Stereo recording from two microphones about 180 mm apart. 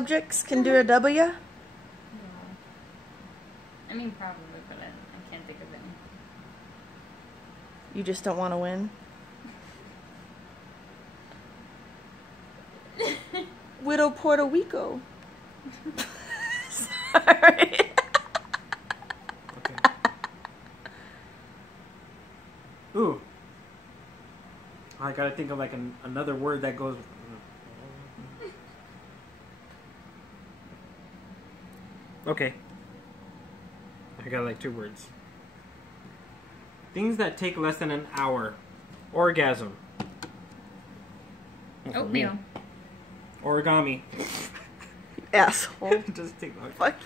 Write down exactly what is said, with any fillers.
Objects can do a W? Yeah. I mean, probably, but I, I can't think of any. You just don't want to win? Widow Puerto Rico. Sorry. Okay. Ooh. I gotta think of like an, another word that goes. Okay. I got like two words. Things that take less than an hour. Orgasm. Oatmeal. Origami. Asshole. Just take like. Fuck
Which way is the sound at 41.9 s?
60° left (ahead or behind).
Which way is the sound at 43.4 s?
45° right (ahead or behind).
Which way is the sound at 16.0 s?
Centre (ahead or behind).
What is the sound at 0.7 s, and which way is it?
Speech, 10° right (ahead or behind).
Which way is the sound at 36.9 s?
Centre (ahead or behind).